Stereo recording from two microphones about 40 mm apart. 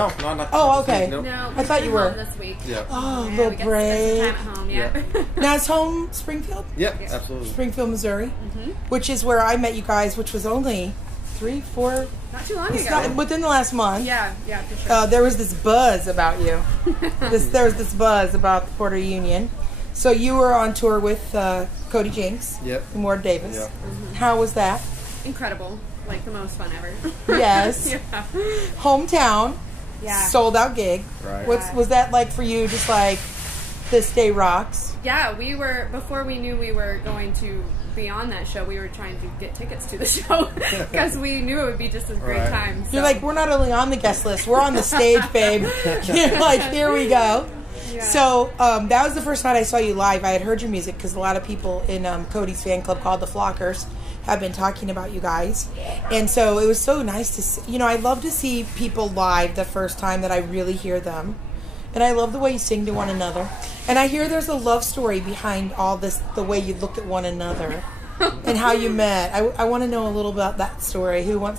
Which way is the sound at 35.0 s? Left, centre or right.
Right.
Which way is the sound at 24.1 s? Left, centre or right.
Centre.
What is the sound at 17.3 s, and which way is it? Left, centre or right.
A woman's voice, centre.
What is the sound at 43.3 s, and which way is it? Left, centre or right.
A woman's voice, centre.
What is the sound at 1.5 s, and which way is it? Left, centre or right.
A woman's voice, centre.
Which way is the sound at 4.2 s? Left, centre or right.
Right.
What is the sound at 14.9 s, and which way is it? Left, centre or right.
A woman's voice, centre.